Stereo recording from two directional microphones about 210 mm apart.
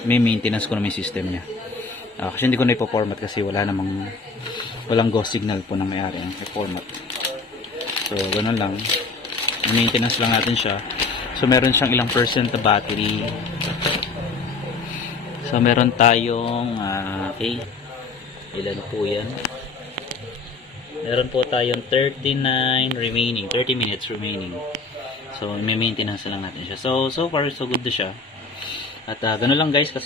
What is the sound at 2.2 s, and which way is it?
Speech, 10° left (ahead or behind).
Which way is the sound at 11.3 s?
20° left (ahead or behind).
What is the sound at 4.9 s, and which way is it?
Speech, 20° left (ahead or behind).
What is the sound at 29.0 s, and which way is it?
Speech, 20° left (ahead or behind).